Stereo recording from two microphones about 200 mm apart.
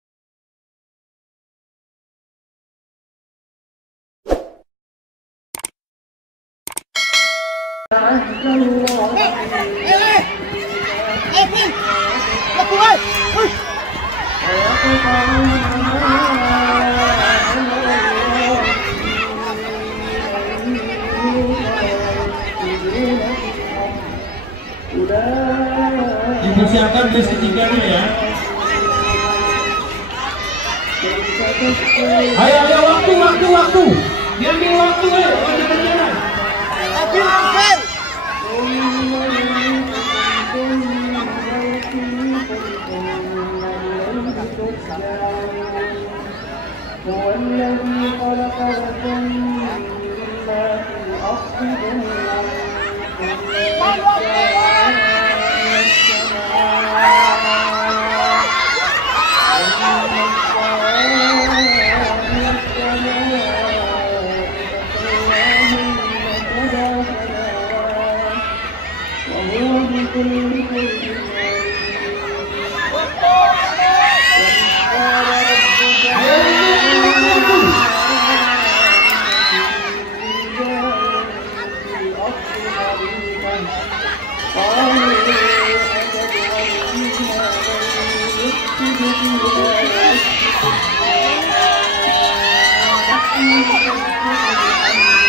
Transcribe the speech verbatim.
Dipersiapkan baris ketiganya ya. Ayo, ayo, waktu, waktu, waktu. Diambil waktu, ayo, jangan berjalan. Ambil, ambil.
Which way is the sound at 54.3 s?
50° left (ahead or behind).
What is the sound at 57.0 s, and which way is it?
Crowd, 5° left (ahead or behind).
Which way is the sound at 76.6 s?
5° left (ahead or behind).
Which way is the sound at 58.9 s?
20° left (ahead or behind).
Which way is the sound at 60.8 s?
5° left (ahead or behind).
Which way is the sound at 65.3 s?
50° left (ahead or behind).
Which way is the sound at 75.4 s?
10° left (ahead or behind).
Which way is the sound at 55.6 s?
30° left (ahead or behind).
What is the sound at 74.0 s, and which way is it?
Crowd, 50° left (ahead or behind).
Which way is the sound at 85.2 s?
60° left (ahead or behind).